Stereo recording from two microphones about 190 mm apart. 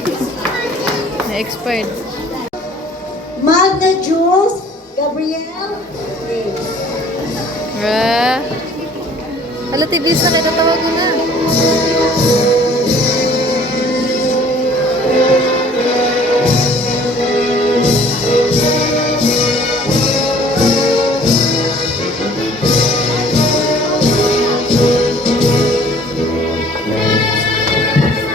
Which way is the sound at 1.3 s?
Centre (ahead or behind).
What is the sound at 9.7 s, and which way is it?
Speech, 20° right (ahead or behind).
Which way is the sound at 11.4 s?
30° left (ahead or behind).